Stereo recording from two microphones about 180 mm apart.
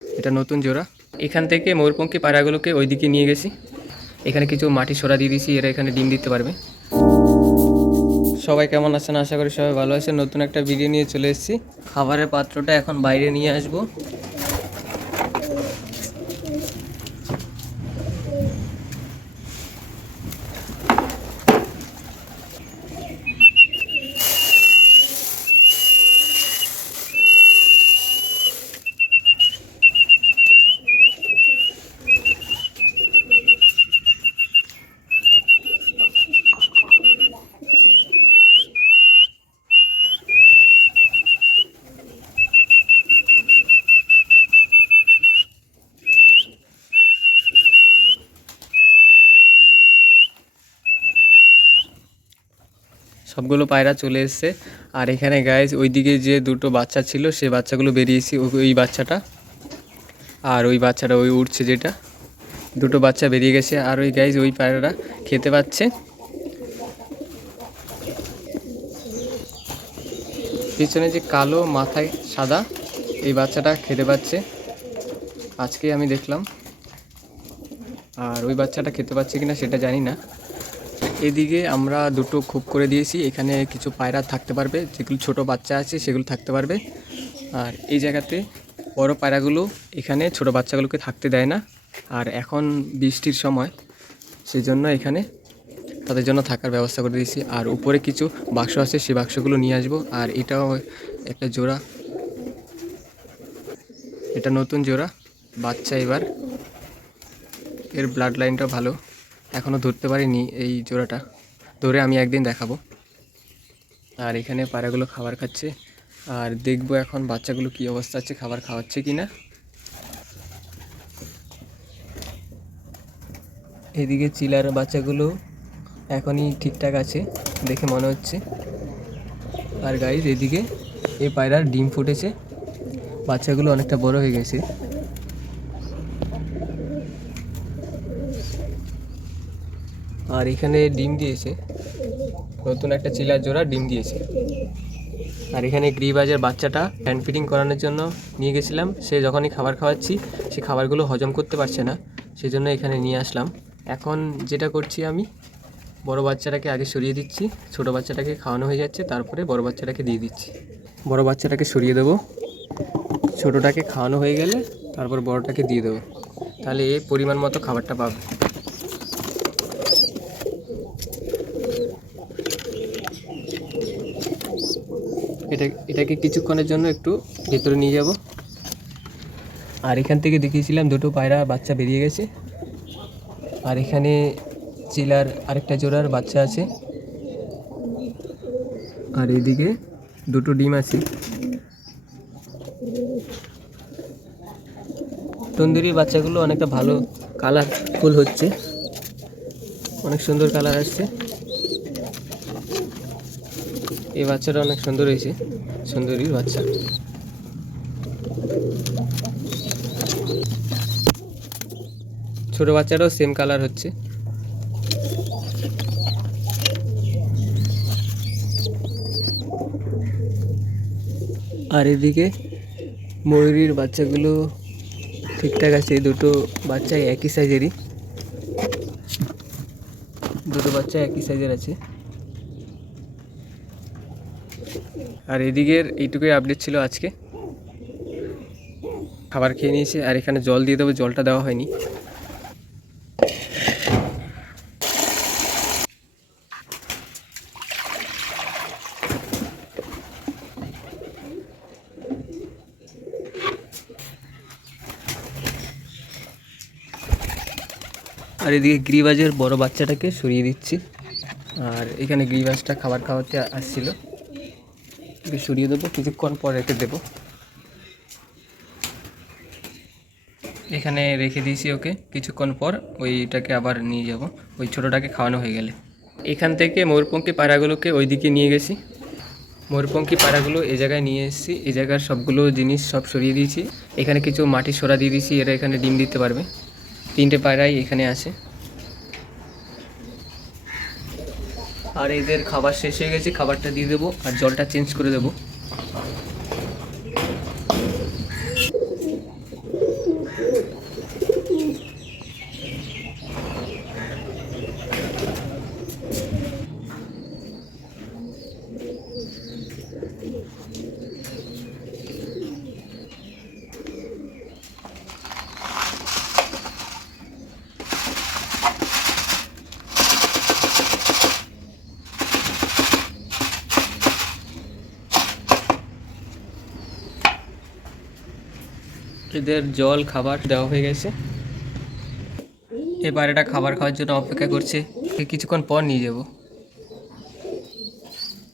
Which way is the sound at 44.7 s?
10° right (ahead or behind).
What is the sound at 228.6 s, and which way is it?
Bird, centre (ahead or behind).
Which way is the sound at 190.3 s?
10° right (ahead or behind).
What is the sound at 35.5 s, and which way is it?
Bird flight, centre (ahead or behind).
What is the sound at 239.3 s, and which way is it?
Speech, 5° right (ahead or behind).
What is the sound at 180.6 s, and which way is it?
Speech, 5° right (ahead or behind).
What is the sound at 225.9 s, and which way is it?
Speech, 10° right (ahead or behind).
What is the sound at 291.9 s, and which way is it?
Speech, 5° left (ahead or behind).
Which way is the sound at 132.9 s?
5° right (ahead or behind).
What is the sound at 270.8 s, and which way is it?
Speech, 5° right (ahead or behind).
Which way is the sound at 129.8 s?
Centre (ahead or behind).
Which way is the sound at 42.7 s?
5° left (ahead or behind).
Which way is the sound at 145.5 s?
5° right (ahead or behind).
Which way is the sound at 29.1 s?
Centre (ahead or behind).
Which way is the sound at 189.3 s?
15° left (ahead or behind).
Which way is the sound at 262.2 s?
25° right (ahead or behind).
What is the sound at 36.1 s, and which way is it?
Bird, centre (ahead or behind).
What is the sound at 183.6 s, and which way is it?
Speech, centre (ahead or behind).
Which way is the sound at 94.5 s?
20° right (ahead or behind).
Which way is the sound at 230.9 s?
30° left (ahead or behind).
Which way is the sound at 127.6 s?
Centre (ahead or behind).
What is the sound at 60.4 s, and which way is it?
Speech, centre (ahead or behind).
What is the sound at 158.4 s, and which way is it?
Speech, 5° right (ahead or behind).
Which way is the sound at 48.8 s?
Centre (ahead or behind).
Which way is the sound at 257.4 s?
50° right (ahead or behind).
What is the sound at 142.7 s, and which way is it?
Speech, centre (ahead or behind).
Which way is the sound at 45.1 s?
5° right (ahead or behind).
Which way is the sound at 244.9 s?
30° left (ahead or behind).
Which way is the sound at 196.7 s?
Centre (ahead or behind).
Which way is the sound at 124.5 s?
5° left (ahead or behind).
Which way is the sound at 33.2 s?
5° right (ahead or behind).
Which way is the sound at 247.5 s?
25° right (ahead or behind).